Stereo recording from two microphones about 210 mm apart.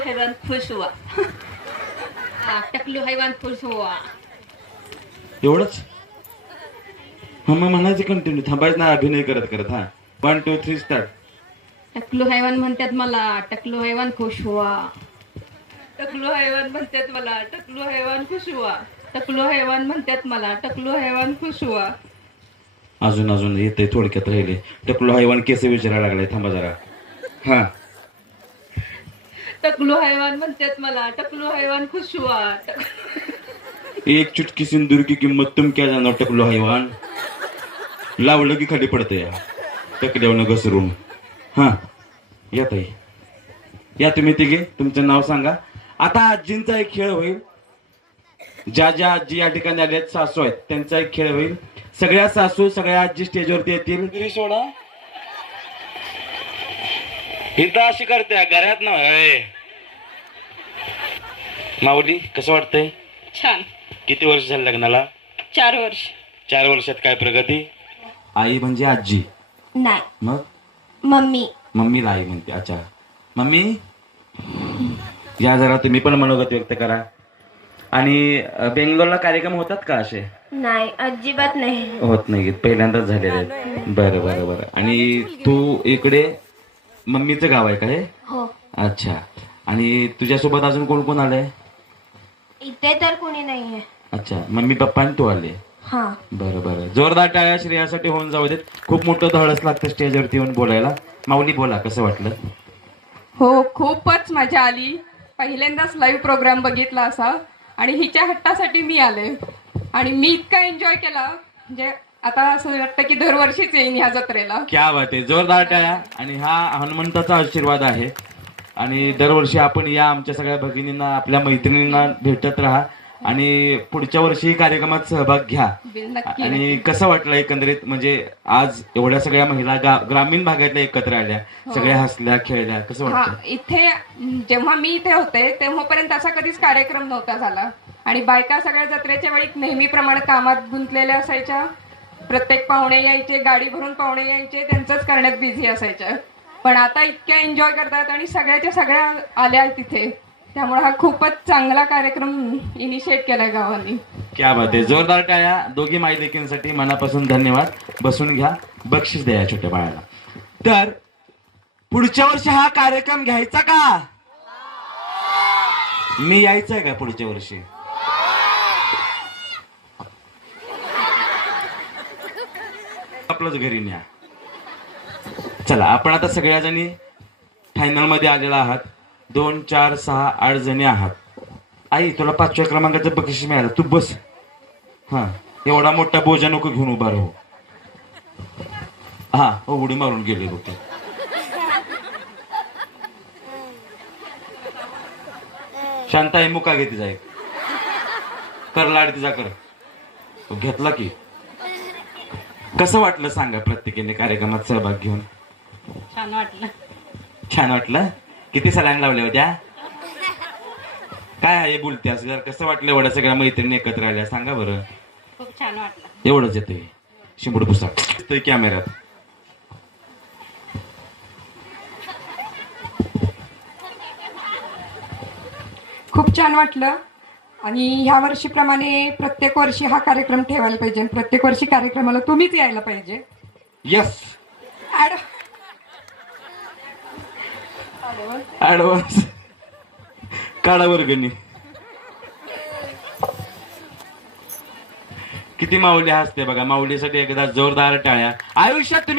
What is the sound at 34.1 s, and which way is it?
A man's voice, 30° left (ahead or behind).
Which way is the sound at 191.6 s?
45° right (ahead or behind).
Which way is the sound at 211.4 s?
30° left (ahead or behind).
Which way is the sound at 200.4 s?
25° left (ahead or behind).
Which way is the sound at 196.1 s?
25° left (ahead or behind).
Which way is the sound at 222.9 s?
25° left (ahead or behind).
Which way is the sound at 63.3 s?
25° left (ahead or behind).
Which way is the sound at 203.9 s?
25° left (ahead or behind).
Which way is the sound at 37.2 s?
45° right (ahead or behind).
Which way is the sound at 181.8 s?
20° left (ahead or behind).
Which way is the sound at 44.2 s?
20° left (ahead or behind).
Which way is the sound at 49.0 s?
20° left (ahead or behind).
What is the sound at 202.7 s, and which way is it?
A man's voice, 25° left (ahead or behind).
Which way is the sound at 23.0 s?
30° left (ahead or behind).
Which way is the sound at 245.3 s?
25° left (ahead or behind).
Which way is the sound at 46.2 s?
20° left (ahead or behind).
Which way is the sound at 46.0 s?
30° left (ahead or behind).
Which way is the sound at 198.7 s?
25° left (ahead or behind).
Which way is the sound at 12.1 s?
30° left (ahead or behind).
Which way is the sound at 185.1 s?
20° left (ahead or behind).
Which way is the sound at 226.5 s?
25° left (ahead or behind).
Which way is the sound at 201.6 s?
35° right (ahead or behind).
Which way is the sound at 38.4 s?
30° left (ahead or behind).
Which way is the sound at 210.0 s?
35° right (ahead or behind).